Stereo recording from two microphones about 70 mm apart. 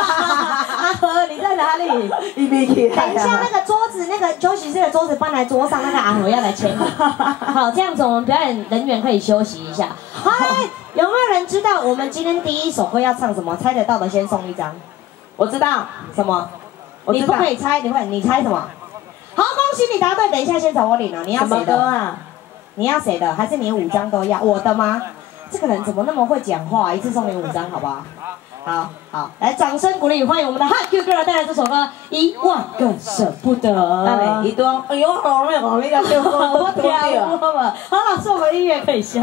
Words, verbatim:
阿和，你在哪里？一比一。等一下，那个桌子，那个休息室的桌子搬来桌上，那个阿和要来签名。好，这样子我们表演人员可以休息一下。嗨，有没有人知道我们今天第一首歌要唱什么？猜得到的先送一张。我知道什么？你不可以猜，你会，你猜什么？好，恭喜你答对。等一下先找我领了，你要谁的啊？你要谁的？还是你五张都要？我的吗？这个人怎么那么会讲话？一次送你五张，好不好？好好，来，掌声鼓励，欢迎我们的 Hot Q Girl 带来这首歌《一万个舍不得》。那你一段，哎呦，好累，好累，要跳，我跳了。好，老师，我们音乐可以下。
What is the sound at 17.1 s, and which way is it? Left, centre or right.
A woman's voice, left.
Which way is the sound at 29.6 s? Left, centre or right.
Left.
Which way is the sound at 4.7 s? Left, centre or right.
Centre.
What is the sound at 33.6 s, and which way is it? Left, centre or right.
A woman's voice, left.